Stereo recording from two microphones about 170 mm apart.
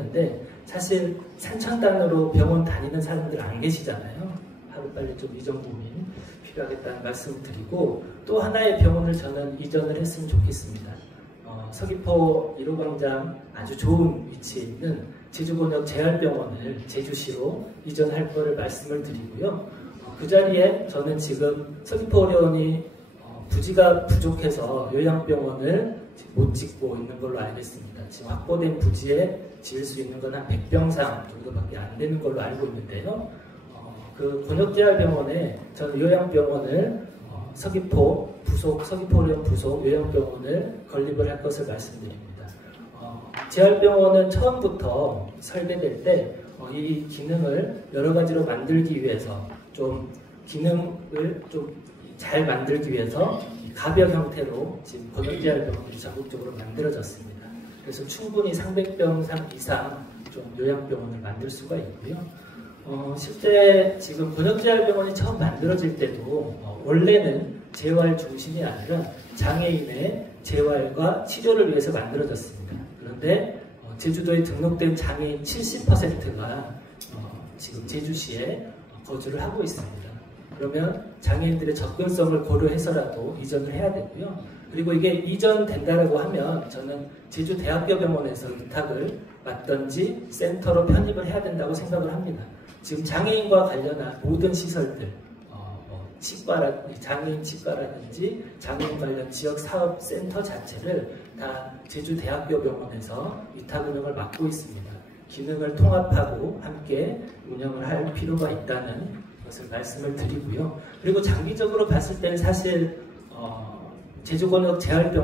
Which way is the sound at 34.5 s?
15° left (ahead or behind).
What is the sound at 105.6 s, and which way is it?
Speech, 15° left (ahead or behind).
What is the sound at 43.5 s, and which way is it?
A man's voice, 15° left (ahead or behind).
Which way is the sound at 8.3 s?
15° left (ahead or behind).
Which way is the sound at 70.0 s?
20° left (ahead or behind).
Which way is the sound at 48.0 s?
15° left (ahead or behind).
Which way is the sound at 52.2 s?
15° left (ahead or behind).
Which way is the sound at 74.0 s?
15° left (ahead or behind).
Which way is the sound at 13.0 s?
15° left (ahead or behind).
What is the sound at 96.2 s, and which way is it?
Speech, 15° left (ahead or behind).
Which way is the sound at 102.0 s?
15° left (ahead or behind).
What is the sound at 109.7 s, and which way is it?
Speech, 15° left (ahead or behind).